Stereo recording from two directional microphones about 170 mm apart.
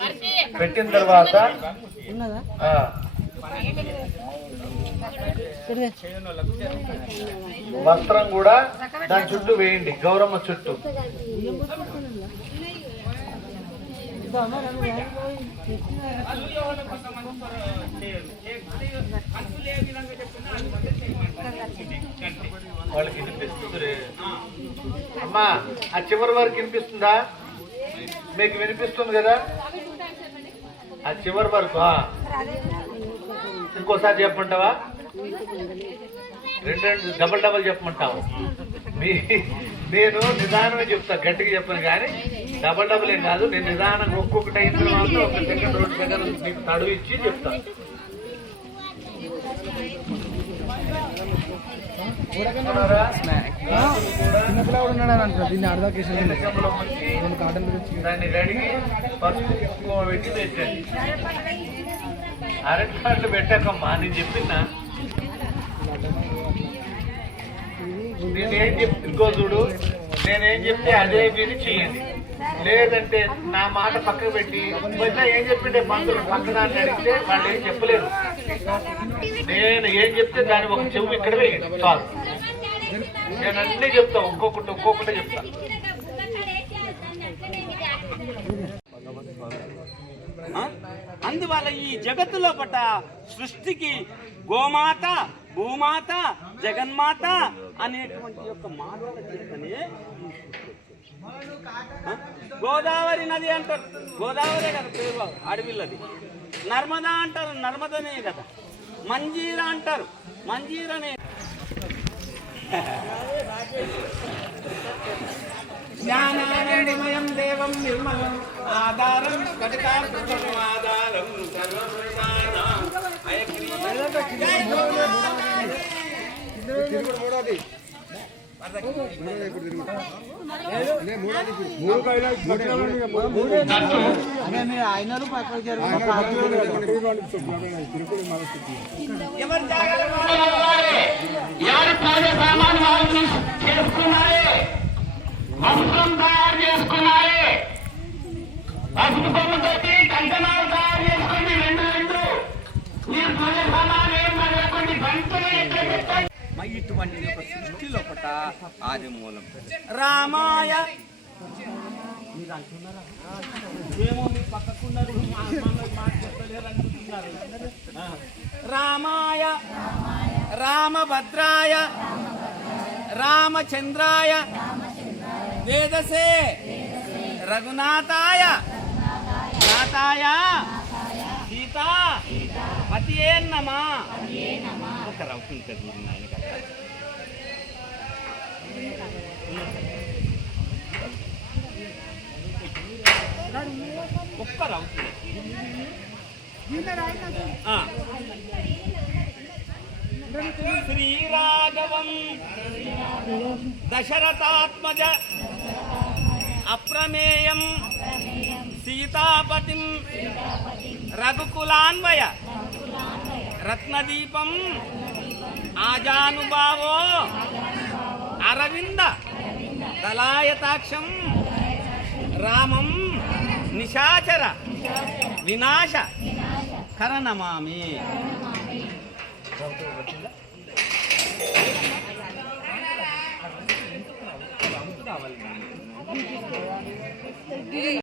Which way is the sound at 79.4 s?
10° right (ahead or behind).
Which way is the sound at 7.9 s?
15° right (ahead or behind).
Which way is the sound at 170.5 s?
10° right (ahead or behind).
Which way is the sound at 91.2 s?
15° left (ahead or behind).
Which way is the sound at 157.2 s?
70° left (ahead or behind).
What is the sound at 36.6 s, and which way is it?
Speech, 10° right (ahead or behind).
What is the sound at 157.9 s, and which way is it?
A man's voice, 10° right (ahead or behind).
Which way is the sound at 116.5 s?
70° left (ahead or behind).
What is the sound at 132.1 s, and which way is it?
A man's voice, 55° right (ahead or behind).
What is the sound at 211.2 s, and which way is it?
Speech, 5° right (ahead or behind).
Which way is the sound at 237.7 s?
55° left (ahead or behind).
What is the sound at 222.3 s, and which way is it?
Vehicle, 25° right (ahead or behind).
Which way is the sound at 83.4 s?
5° right (ahead or behind).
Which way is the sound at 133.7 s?
Centre (ahead or behind).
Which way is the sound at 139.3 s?
15° left (ahead or behind).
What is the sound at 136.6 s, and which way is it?
A man's voice, 50° right (ahead or behind).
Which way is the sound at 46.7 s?
20° right (ahead or behind).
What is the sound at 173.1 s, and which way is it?
A man's voice, 10° left (ahead or behind).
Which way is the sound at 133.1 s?
20° right (ahead or behind).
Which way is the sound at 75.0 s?
10° right (ahead or behind).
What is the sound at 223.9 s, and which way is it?
A man's voice, 10° left (ahead or behind).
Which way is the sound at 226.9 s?
20° right (ahead or behind).